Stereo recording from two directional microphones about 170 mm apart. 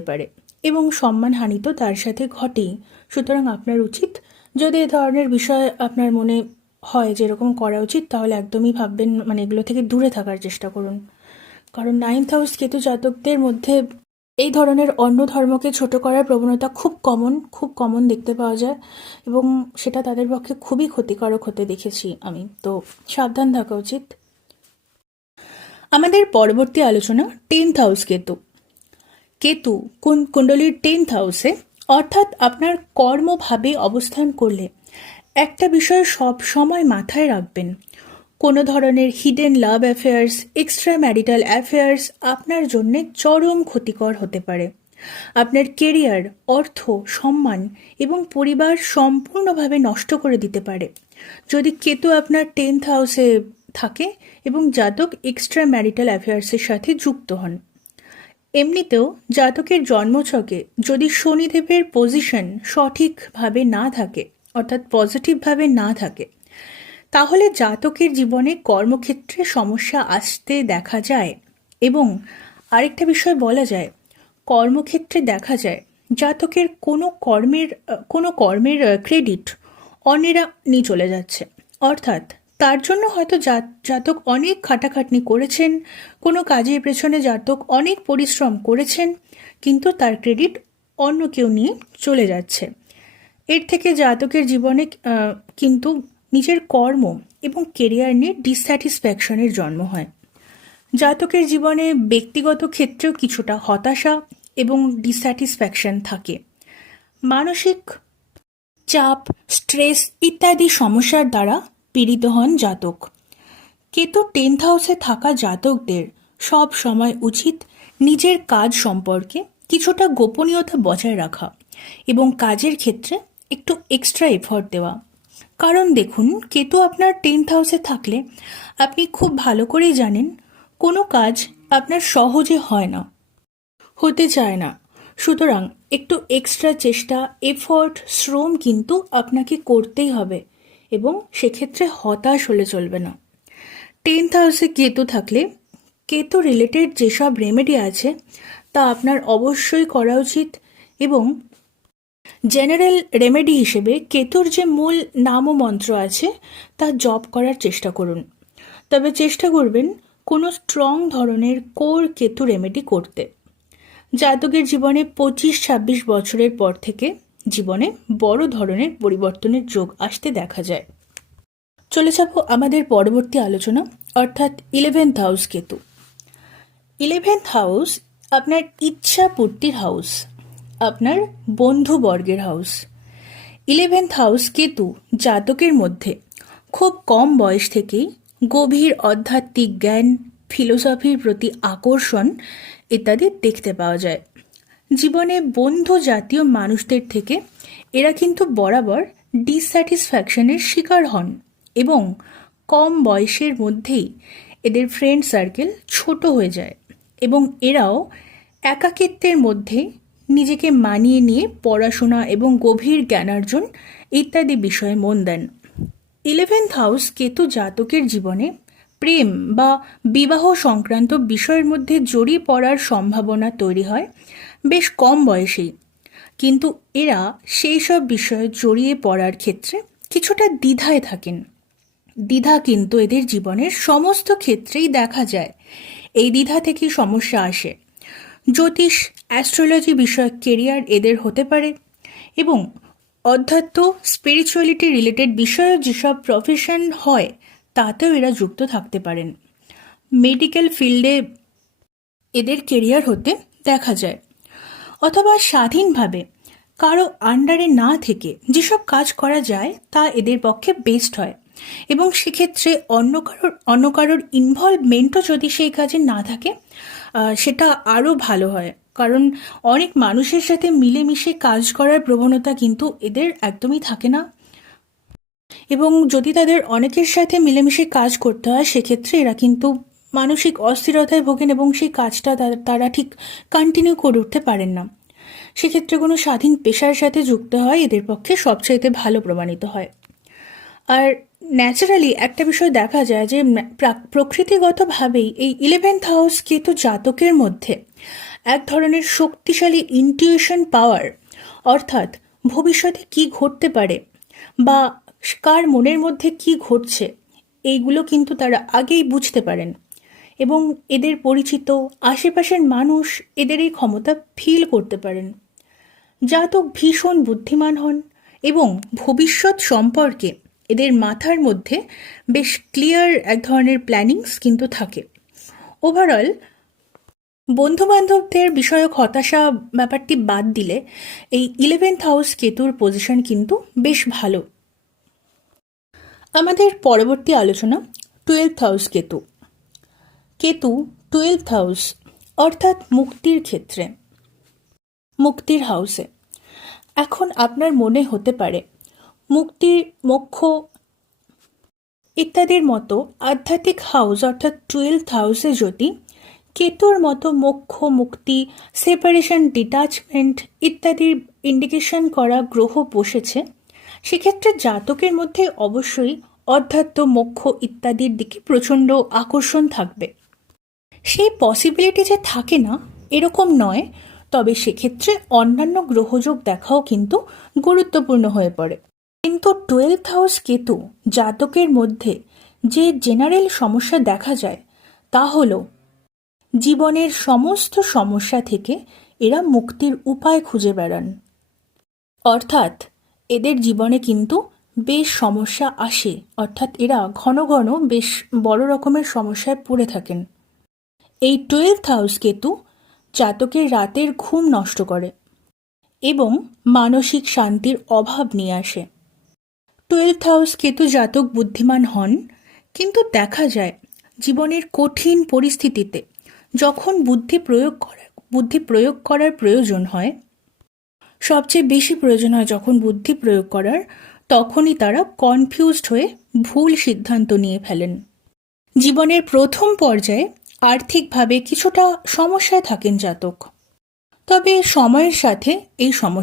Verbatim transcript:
পারে এবং সম্মানহানি তো তার সাথে ঘটেই। সুতরাং আপনার উচিত, যদি এ ধরনের বিষয় আপনার মনে হয় যেরকম করা উচিত, তাহলে একদমই ভাববেন মানে এগুলো থেকে দূরে থাকার চেষ্টা করুন। কারণ নাইন্থ হাউস কেতু জাতকদের মধ্যে এই ধরনের অন্য ধর্মকে ছোট করার প্রবণতা খুব কমন খুব কমন দেখতে পাওয়া যায় এবং সেটা তাদের পক্ষে খুবই ক্ষতিকারক হতে দেখেছি আমি। তো সাবধান থাকা উচিত। আমাদের পরবর্তী আলোচনা টেন্থ হাউস কেতু। কেতু কোন কুণ্ডলীর টেন্থ হাউসে অর্থাৎ আপনার কর্মভাবে অবস্থান করলে একটা বিষয় সব সময় মাথায় রাখবেন, কোনো ধরনের হিডেন লাভ অ্যাফেয়ার্স, এক্সট্রা ম্যারিটাল অ্যাফেয়ার্স আপনার জন্য চরম ক্ষতিকর হতে পারে। আপনার কেরিয়ার, অর্থ, সম্মান এবং পরিবার সম্পূর্ণভাবে নষ্ট করে দিতে পারে। যদি কেতু আপনার টেন্থ হাউসে থাকে এবং জাতক এক্সট্রা ম্যারিটাল অ্যাফেয়ার্সের সাথে যুক্ত হন। এমনিতেও জাতকের জন্মছকে যদি শনিদেবের পজিশন সঠিকভাবে না থাকে অর্থাৎ পজিটিভভাবে না থাকে, তাহলে জাতকের জীবনে কর্মক্ষেত্রে সমস্যা আসতে দেখা যায়। এবং আরেকটা বিষয় বলা যায়, কর্মক্ষেত্রে দেখা যায় জাতকের কোনো কর্মের কোনো কর্মের ক্রেডিট অন্যেরা নিয়ে চলে যাচ্ছে, অর্থাৎ তার জন্য হয়তো জাতক অনেক খাটাখাটনি করেছেন, কোনো কাজের পেছনে জাতক অনেক পরিশ্রম করেছেন, কিন্তু তার ক্রেডিট অন্য কেউ নিয়ে চলে যাচ্ছে। এর থেকে জাতকের জীবনে কিন্তু নিজের কর্ম এবং কেরিয়ার নিয়ে ডিস্যাটিসফ্যাকশনের জন্ম হয়। জাতকের জীবনে ব্যক্তিগত ক্ষেত্রেও কিছুটা হতাশা এবং ডিস্যাটিসফ্যাকশন থাকে। মানসিক চাপ, স্ট্রেস ইত্যাদি সমস্যার দ্বারা পীড়িত হন জাতক। কেতু টেন্থ হাউসে থাকা জাতকদের সব সময় উচিত নিজের কাজ সম্পর্কে কিছুটা গোপনীয়তা বজায় রাখা এবং কাজের ক্ষেত্রে একটু এক্সট্রা এফর্ট দেওয়া। কারণ দেখুন, কেতু আপনার টেন্থ হাউসে থাকলে আপনি খুব ভালো করেই জানেন কোনো কাজ আপনার সহজে হয় না, হতে চায় না। সুতরাং একটু এক্সট্রা চেষ্টা, এফর্ট, শ্রম কিন্তু আপনাকে করতেই হবে এবং সেক্ষেত্রে হতাশ হলে চলবে না। টেন্থ হাউসে কেতু থাকলে কেতু রিলেটেড যেসব রেমেডি আছে তা আপনার অবশ্যই করা উচিত এবং জেনারেল রেমেডি হিসেবে কেতুর যে মূল নাম ও মন্ত্র আছে তা জপ করার চেষ্টা করুন। তবে চেষ্টা করবেন কোনো স্ট্রং ধরনের কোর কেতু রেমেডি করতে। জাতকের জীবনে পঁচিশ ছাব্বিশ বছরের পর থেকে জীবনে বড় ধরনের পরিবর্তনের যোগ আসতে দেখা যায়। চলে যাব আমাদের পরবর্তী আলোচনা অর্থাৎ eleventh house Ketu. Eleventh house আপনার ইচ্ছা পূর্তির হাউস, আপনার বন্ধুবর্গের হাউস। ইলেভেন্থ হাউস কেতু জাতকের মধ্যে খুব কম বয়স থেকেই গভীর আধ্যাত্মিক জ্ঞান, ফিলোসফির প্রতি আকর্ষণ ইত্যাদি দেখতে পাওয়া যায়। জীবনে বন্ধু জাতীয় মানুষদের থেকে এরা কিন্তু বরাবর ডিস্যাটিসফ্যাকশনের শিকার হন এবং কম বয়সের মধ্যেই এদের ফ্রেন্ড সার্কেল ছোট হয়ে যায় এবং এরাও একাকিত্বের মধ্যে নিজেকে মানিয়ে নিয়ে পড়াশোনা এবং গভীর জ্ঞানার্জন ইত্যাদি বিষয়ে মন দেন। ইলেভেন্থ হাউস কেতু জাতকের জীবনে প্রেম বা বিবাহ সংক্রান্ত বিষয়ের মধ্যে জড়িয়ে পড়ার সম্ভাবনা তৈরি হয় বেশ কম বয়সেই, কিন্তু এরা সেই সব বিষয়ে জড়িয়ে পড়ার ক্ষেত্রে কিছুটা দ্বিধায় থাকেন। দ্বিধা কিন্তু এদের জীবনের সমস্ত ক্ষেত্রেই দেখা যায়। এই দ্বিধা থেকে সমস্যা আসে। জ্যোতিষ, অ্যাস্ট্রোলজি বিষয়ক কেরিয়ার এদের হতে পারে এবং অধ্যাত্ম, স্পিরিচুয়ালিটি রিলেটেড বিষয়ে যেসব প্রফেশন হয় তাতেও এরা যুক্ত থাকতে পারেন। মেডিকেল ফিল্ডে এদের কেরিয়ার হতে দেখা যায়, অথবা স্বাধীনভাবে কারো আন্ডারে না থেকে যেসব কাজ করা যায় তা এদের পক্ষে বেস্ট হয়, এবং সেক্ষেত্রে অন্য কারোর অন্য কারোর ইনভলভমেন্টও যদি সেই কাজে না থাকে সেটা আরও ভালো হয়। কারণ অনেক মানুষের সাথে মিলেমিশে কাজ করার প্রবণতা কিন্তু এদের একদমই থাকে না, এবং যদি তাদের অনেকের সাথে মিলেমিশে কাজ করতে হয় সেক্ষেত্রে এরা কিন্তু মানসিক অস্থিরতায় ভোগেন এবং সেই কাজটা তারা ঠিক কন্টিনিউ করে উঠতে পারেন না। সেক্ষেত্রে কোনো স্বাধীন পেশার সাথে যুক্ত হয় এদের পক্ষে সবচাইতে ভালো প্রমাণিত হয়। আর ন্যাচারালি একটা বিষয় দেখা যায় যে প্রকৃতিগতভাবেই এই ইলেভেন্থ হাউস কেতু জাতকের মধ্যে এক ধরনের শক্তিশালী ইনটিউশন পাওয়ার, অর্থাৎ ভবিষ্যতে কি ঘটতে পারে বা কার মনের মধ্যে কি ঘটছে এইগুলো কিন্তু তারা আগেই বুঝতে পারেন, এবং এদের পরিচিত আশেপাশের মানুষ এদের এই ক্ষমতা ফিল করতে পারেন। জাতক ভীষণ বুদ্ধিমান হন এবং ভবিষ্যৎ সম্পর্কে এদের মাথার মধ্যে বেশ ক্লিয়ার এক ধরনের প্ল্যানিংস কিন্তু থাকে। ওভারঅল বন্ধুবান্ধবদের বিষয়ক হতাশা ব্যাপারটি বাদ দিলে এই ইলেভেন্থ হাউস কেতুর পজিশন কিন্তু বেশ ভালো। আমাদের পরবর্তী আলোচনা twelve house Ketu. Ketu twelve house অর্থাৎ মুক্তির ক্ষেত্রে, মুক্তির হাউসে। এখন আপনার মনে হতে পারে মুক্তি, মোক্ষ ইত্যাদির মতো আধ্যাত্মিক হাউস অর্থাৎ টুয়েলভ হাউসে যদি কেতুর মতো মোক্ষ, মুক্তি, সেপারেশন, ডিটাচমেন্ট ইত্যাদির ইন্ডিকেশন করা গ্রহ বসেছে, সেক্ষেত্রে জাতকের মধ্যে অবশ্যই অধ্যাত্ম, মোক্ষ ইত্যাদির দিকে প্রচণ্ড আকর্ষণ থাকবে। সেই পসিবিলিটি যে থাকে না এরকম নয়, তবে সেক্ষেত্রে অন্যান্য গ্রহযোগ দেখাও কিন্তু গুরুত্বপূর্ণ হয়ে পড়ে। কিন্তু টুয়েলভ হাউস কেতু জাতকের মধ্যে যে জেনারেল সমস্যা দেখা যায় তা হলো জীবনের সমস্ত সমস্যা থেকে এরা মুক্তির উপায় খুঁজে বেড়ান। অর্থাৎ এদের জীবনে কিন্তু বেশ সমস্যা আসে, অর্থাৎ এরা ঘন ঘন বেশ বড় রকমের সমস্যায় পড়ে থাকেন। এই টুয়েলভ হাউস কেতু জাতকের রাতের ঘুম নষ্ট করে এবং মানসিক শান্তির অভাব নিয়ে আসে। টুয়েলভ হাউস কেতু জাতক বুদ্ধিমান হন, কিন্তু দেখা যায় জীবনের কঠিন পরিস্থিতিতে যখন বুদ্ধি প্রয়োগ করা বুদ্ধি প্রয়োগ করার প্রয়োজন হয়, সবচেয়ে বেশি প্রয়োজন হয় যখন বুদ্ধি প্রয়োগ করার, তখনই তারা কনফিউজড হয়ে ভুল সিদ্ধান্ত নিয়ে ফেলেন। জীবনের প্রথম পর্যায়ে আর্থিকভাবে কিছুটা সমস্যায় থাকেন জাতক, তবে সময়ের সাথে এই সমস্যা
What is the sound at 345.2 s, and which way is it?
Speech, 30° left (ahead or behind).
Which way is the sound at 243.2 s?
65° left (ahead or behind).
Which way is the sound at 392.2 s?
35° left (ahead or behind).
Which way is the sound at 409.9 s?
35° left (ahead or behind).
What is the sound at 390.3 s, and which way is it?
A woman's voice, 25° left (ahead or behind).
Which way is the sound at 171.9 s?
35° left (ahead or behind).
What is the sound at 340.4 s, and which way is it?
Speech, 30° left (ahead or behind).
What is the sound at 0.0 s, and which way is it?
A woman's voice, 45° left (ahead or behind).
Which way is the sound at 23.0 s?
30° left (ahead or behind).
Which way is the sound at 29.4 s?
45° left (ahead or behind).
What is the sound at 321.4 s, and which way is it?
Speech, 55° left (ahead or behind).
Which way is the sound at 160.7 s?
40° left (ahead or behind).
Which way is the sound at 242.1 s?
55° left (ahead or behind).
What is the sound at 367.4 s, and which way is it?
Speech, 40° left (ahead or behind).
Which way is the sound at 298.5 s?
40° left (ahead or behind).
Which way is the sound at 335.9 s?
35° left (ahead or behind).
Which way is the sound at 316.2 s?
45° left (ahead or behind).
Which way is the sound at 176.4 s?
35° left (ahead or behind).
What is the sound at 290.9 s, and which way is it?
Speech, 45° left (ahead or behind).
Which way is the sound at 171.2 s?
55° left (ahead or behind).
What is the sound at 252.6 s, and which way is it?
A woman's voice, 55° left (ahead or behind).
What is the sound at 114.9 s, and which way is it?
A woman's voice, 50° left (ahead or behind).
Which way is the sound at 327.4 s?
45° left (ahead or behind).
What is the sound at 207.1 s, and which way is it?
Speech, 55° left (ahead or behind).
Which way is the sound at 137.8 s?
35° left (ahead or behind).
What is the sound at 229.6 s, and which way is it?
Speech, 65° left (ahead or behind).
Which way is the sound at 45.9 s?
55° left (ahead or behind).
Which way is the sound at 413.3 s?
55° left (ahead or behind).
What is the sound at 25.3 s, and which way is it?
A woman's voice, 35° left (ahead or behind).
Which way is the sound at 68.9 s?
50° left (ahead or behind).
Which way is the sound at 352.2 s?
35° left (ahead or behind).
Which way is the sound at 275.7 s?
35° left (ahead or behind).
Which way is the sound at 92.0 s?
55° left (ahead or behind).